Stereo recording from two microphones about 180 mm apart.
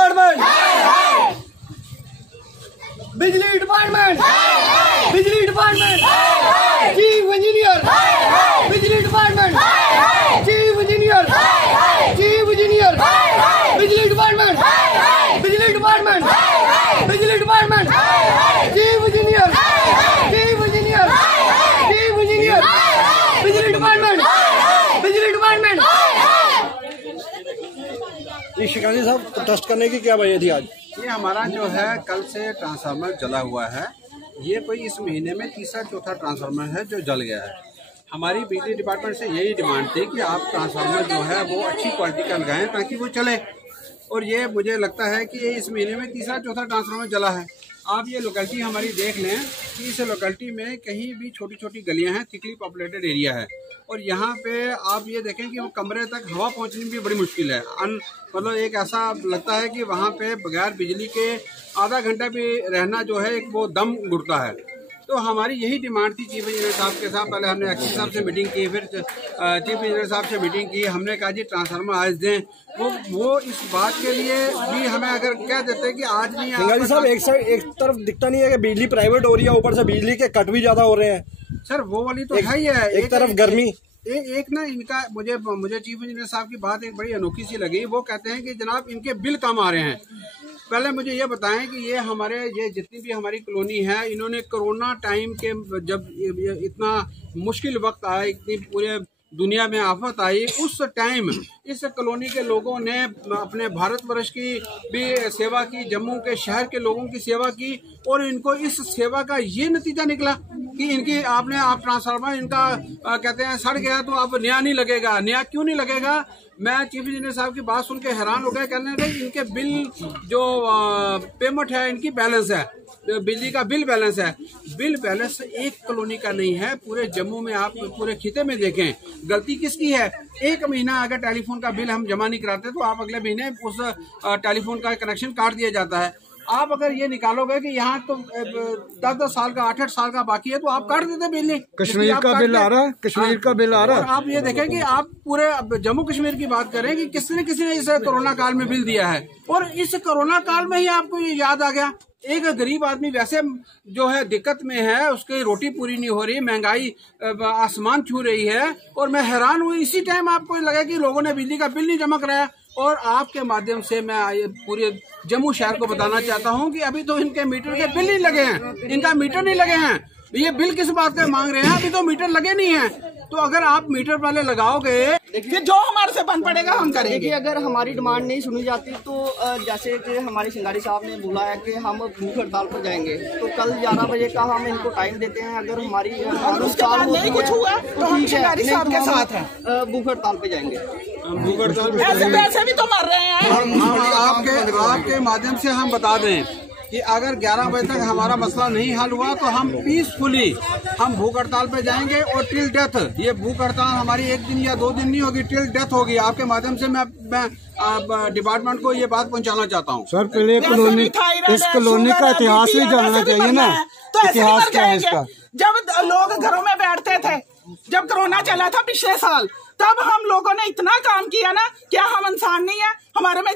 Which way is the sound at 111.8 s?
Centre (ahead or behind).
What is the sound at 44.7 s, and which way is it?
Speech, centre (ahead or behind).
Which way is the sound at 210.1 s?
35° right (ahead or behind).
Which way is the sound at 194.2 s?
5° right (ahead or behind).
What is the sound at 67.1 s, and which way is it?
Speech, 5° right (ahead or behind).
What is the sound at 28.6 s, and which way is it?
Speech, 65° left (ahead or behind).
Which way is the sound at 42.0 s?
Centre (ahead or behind).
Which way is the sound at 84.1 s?
5° right (ahead or behind).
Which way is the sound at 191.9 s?
15° right (ahead or behind).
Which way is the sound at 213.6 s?
10° right (ahead or behind).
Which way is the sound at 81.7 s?
Centre (ahead or behind).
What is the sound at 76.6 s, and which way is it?
Speech, 65° left (ahead or behind).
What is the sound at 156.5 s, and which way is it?
Speech, centre (ahead or behind).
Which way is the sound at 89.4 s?
Centre (ahead or behind).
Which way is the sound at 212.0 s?
40° right (ahead or behind).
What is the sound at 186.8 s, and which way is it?
Speech, 15° right (ahead or behind).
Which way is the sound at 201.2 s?
5° left (ahead or behind).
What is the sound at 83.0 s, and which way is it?
Speech, 60° left (ahead or behind).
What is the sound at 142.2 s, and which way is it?
Speech, 70° right (ahead or behind).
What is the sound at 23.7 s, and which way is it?
Chatter, 10° right (ahead or behind).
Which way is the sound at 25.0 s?
5° right (ahead or behind).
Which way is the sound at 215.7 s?
15° left (ahead or behind).